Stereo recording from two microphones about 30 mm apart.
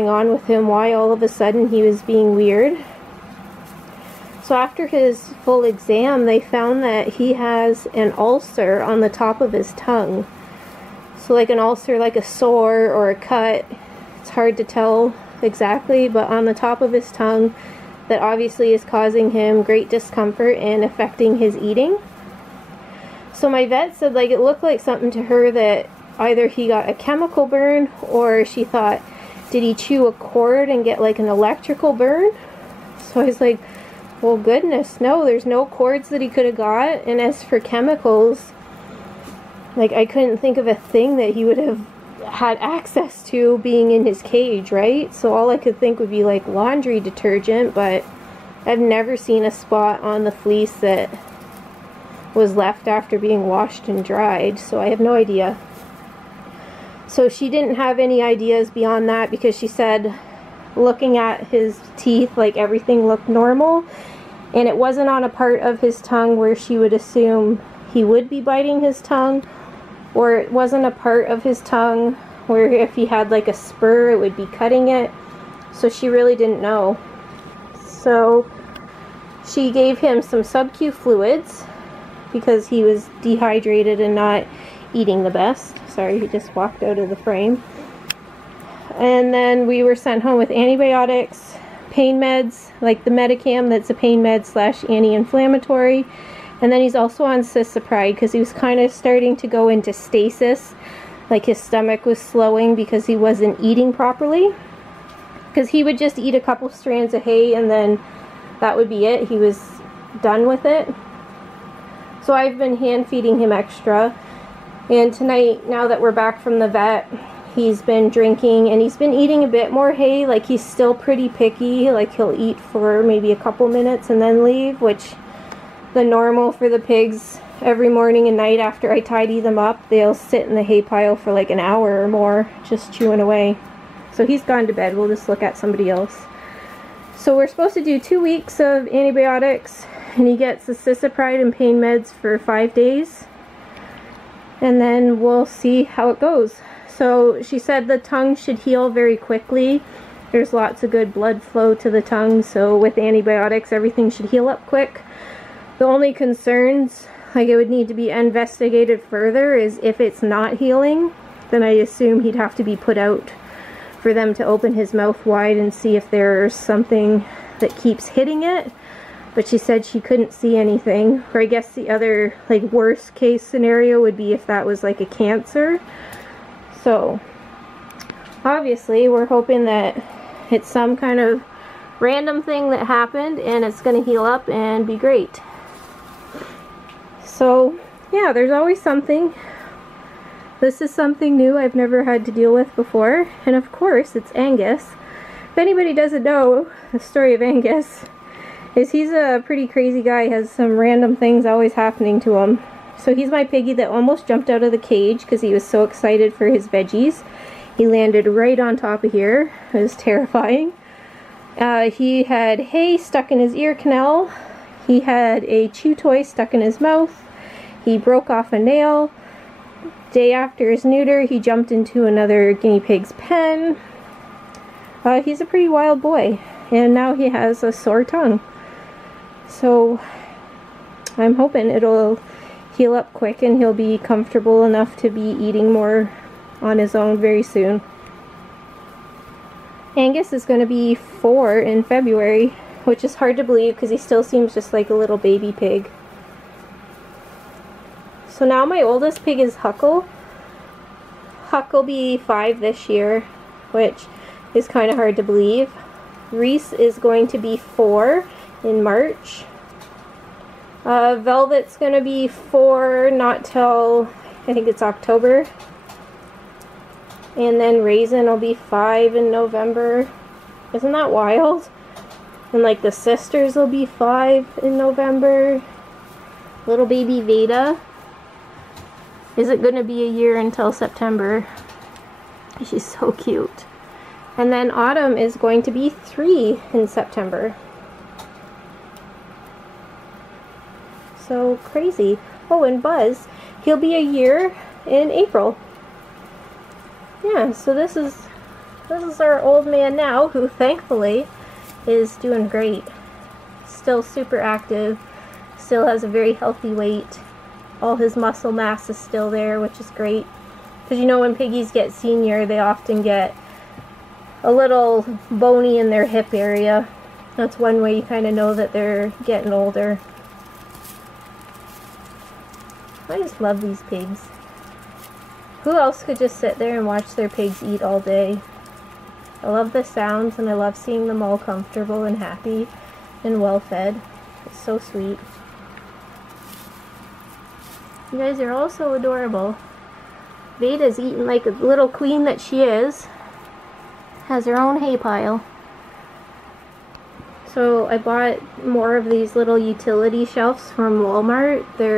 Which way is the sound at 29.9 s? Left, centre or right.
Centre.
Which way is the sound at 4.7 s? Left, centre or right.
Left.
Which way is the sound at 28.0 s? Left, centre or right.
Centre.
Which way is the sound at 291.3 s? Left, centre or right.
Centre.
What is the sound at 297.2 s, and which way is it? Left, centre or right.
Speech, centre.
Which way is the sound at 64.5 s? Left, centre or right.
Centre.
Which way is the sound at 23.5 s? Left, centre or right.
Left.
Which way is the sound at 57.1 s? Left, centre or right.
Left.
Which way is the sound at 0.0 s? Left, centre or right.
Left.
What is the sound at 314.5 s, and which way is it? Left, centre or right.
A woman's voice, left.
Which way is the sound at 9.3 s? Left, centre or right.
Centre.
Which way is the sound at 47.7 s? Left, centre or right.
Centre.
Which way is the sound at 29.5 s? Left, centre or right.
Left.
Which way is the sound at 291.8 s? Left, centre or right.
Centre.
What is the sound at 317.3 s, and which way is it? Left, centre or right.
Speech, centre.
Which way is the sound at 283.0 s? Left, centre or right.
Centre.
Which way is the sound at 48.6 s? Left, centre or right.
Left.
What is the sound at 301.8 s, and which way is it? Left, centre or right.
Speech, centre.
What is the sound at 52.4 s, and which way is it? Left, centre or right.
A woman's voice, left.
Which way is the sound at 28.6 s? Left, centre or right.
Centre.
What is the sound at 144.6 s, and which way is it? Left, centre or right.
A woman's voice, centre.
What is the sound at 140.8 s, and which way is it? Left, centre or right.
A woman's voice, left.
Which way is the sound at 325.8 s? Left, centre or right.
Centre.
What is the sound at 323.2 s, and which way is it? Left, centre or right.
A woman's voice, centre.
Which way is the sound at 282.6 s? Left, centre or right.
Centre.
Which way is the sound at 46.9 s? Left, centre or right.
Left.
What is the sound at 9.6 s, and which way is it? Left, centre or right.
Speech, left.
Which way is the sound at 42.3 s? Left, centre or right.
Left.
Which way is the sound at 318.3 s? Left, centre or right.
Centre.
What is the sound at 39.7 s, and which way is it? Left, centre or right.
A woman's voice, left.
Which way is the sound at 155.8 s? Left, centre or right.
Left.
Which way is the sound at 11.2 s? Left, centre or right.
Left.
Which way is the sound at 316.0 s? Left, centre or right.
Centre.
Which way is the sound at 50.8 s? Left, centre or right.
Centre.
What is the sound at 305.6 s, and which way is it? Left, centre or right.
A woman's voice, left.